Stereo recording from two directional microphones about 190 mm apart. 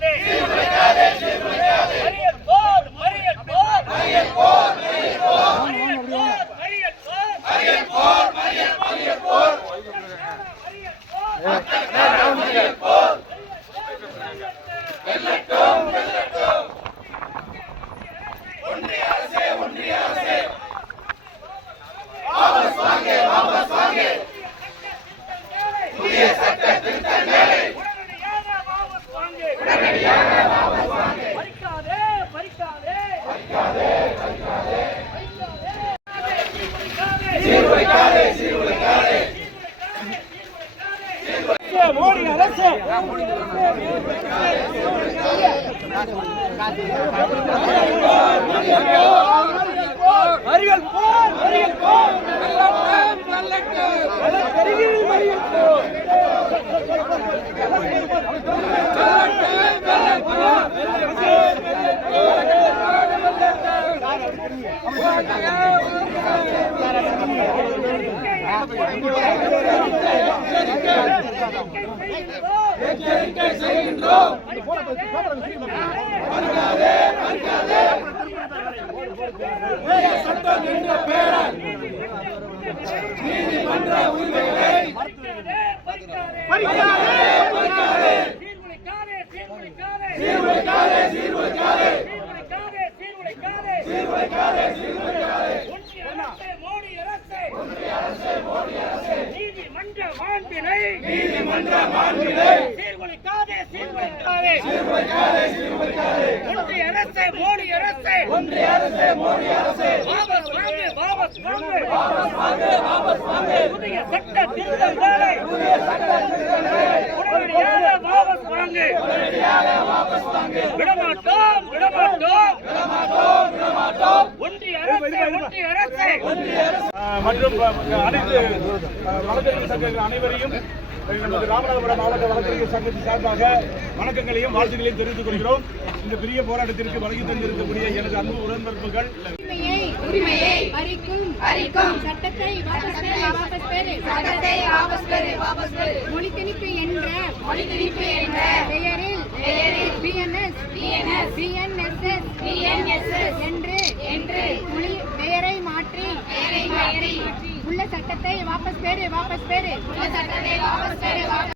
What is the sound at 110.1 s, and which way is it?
Basketball bounce, 65° right (ahead or behind).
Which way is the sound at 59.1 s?
25° right (ahead or behind).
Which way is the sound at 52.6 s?
20° right (ahead or behind).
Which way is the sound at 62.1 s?
35° right (ahead or behind).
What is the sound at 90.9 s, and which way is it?
Battle cry, 25° right (ahead or behind).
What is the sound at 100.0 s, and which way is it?
Speech, 55° right (ahead or behind).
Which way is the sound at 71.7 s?
45° right (ahead or behind).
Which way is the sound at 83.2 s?
25° right (ahead or behind).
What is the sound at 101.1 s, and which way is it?
Chant, 45° right (ahead or behind).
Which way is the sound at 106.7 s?
65° right (ahead or behind).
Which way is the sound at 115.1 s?
40° right (ahead or behind).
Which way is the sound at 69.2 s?
15° right (ahead or behind).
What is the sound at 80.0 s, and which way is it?
Crowd, 30° right (ahead or behind).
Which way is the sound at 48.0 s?
30° right (ahead or behind).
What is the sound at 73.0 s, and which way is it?
Battle cry, 25° right (ahead or behind).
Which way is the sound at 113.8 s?
45° right (ahead or behind).